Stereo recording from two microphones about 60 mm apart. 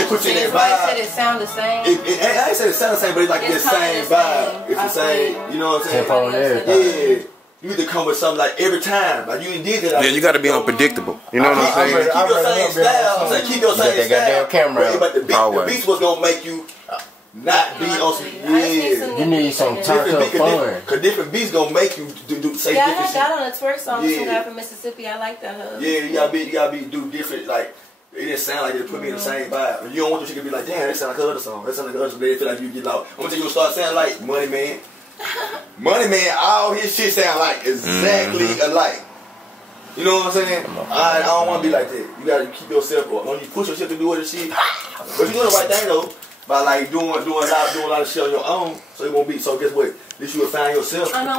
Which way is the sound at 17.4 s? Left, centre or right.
Left.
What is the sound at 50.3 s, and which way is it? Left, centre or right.
Speech, centre.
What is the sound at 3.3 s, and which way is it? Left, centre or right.
Speech, centre.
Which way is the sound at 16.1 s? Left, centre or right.
Centre.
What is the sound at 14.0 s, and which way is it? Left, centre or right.
Music, centre.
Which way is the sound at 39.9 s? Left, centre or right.
Right.